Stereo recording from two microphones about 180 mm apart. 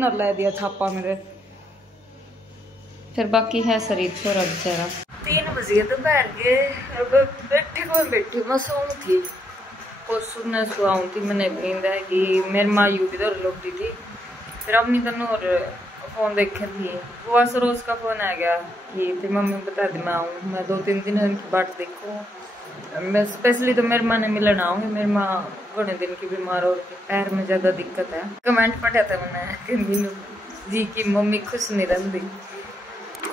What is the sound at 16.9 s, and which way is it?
A woman's voice, 10° right (ahead or behind).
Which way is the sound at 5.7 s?
15° right (ahead or behind).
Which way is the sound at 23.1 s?
15° right (ahead or behind).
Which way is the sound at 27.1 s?
10° right (ahead or behind).